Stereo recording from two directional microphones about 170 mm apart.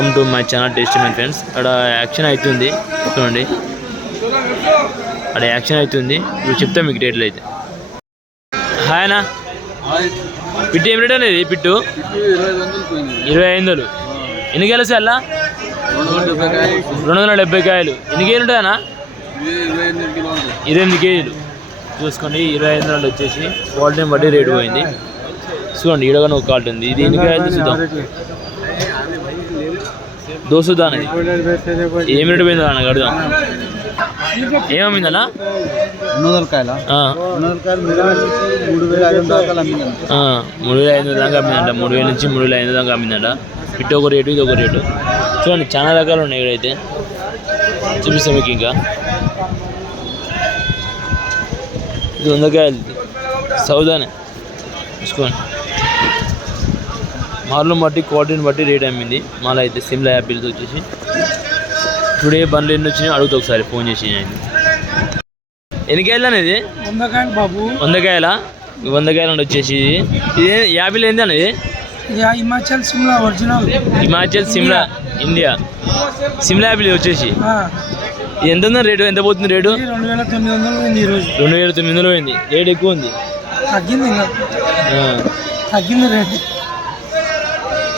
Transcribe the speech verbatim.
Welcome to my channel tasty my friends. అక్కడ action అవుతుంది చూడండి, అక్కడ యాక్షన్ అవుతుంది. ఇప్పుడు చెప్తాం మీకు రేట్లు అయితే. హాయ్ అన్న, పిట్టు ఏం రేట్ అనేది? పిట్టు ఇరవై ఐదు వందలు. ఎన్ని కాయలు వస్తాయి అలా? రెండు వందల డెబ్బై కాయలు. ఎన్ని కేజీలు ఉంటాయన్నా? ఇరవై ఎనిమిది కేజీలు. చూసుకోండి, ఇరవై ఐదు వందలు వచ్చేసి క్వాలిటీని బట్టి రేటు పోయింది. చూడండి, ఈడగానే ఒక క్వాలిటీ ఉంది. ఇది ఎన్ని కాయలు చూద్దాం. దోసుదా అనేది ఏం రేటు పోయిందో అన్న కడదాం. ఏమమ్మిందన్నా? మూడు వేల ఐదు వందల దాకా అమ్మిందంట. మూడు వేల నుంచి మూడు వేల ఐదు దాకా అమ్మిందంట. ఇటు ఒక రేటు, ఇది ఒక రేటు. చూడండి, చాలా రకాలు ఉన్నాయి ఇక్కడైతే. చూపిస్తాం మీకు. ఇంకా ఇది వందకాయలు సౌదానే చూసుకోండి. మార్లు బట్టి క్వాలిటీని బట్టి రేట్ అమ్మింది. మాల అయితే సిమ్లా యాపిల్తో వచ్చేసి టుడే బండ్లు ఎన్ని వచ్చినాయి అడుగుతా ఒకసారి ఫోన్ చేసి. ఎన్ని కాయలు అనేది? వందకాయలు బాబు. వందకాయలా? వందకాయలు వచ్చేసి ఇది యాపిల్ ఏంది అనేది? Himachal Shimla original. Himachal Shimla India Shimla Apple వచ్చేసి ఎంత ఉందా రేటు? ఎంత పోతుంది రేటు? రెండు వేల తొమ్మిది వందలు పోయింది ఈరోజు. రెండు వేల తొమ్మిది వందలు పోయింది. రేట్ ఎక్కువ ఉంది. తగ్గింది, తగ్గింది రేటు.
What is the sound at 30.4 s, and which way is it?
Speech, 20° left (ahead or behind).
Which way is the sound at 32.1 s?
5° left (ahead or behind).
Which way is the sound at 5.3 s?
5° left (ahead or behind).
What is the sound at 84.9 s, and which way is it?
Speech, 40° left (ahead or behind).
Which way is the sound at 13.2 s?
5° right (ahead or behind).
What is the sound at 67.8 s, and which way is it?
Speech, 5° left (ahead or behind).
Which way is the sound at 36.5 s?
30° left (ahead or behind).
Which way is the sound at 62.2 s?
20° left (ahead or behind).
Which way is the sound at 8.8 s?
Centre (ahead or behind).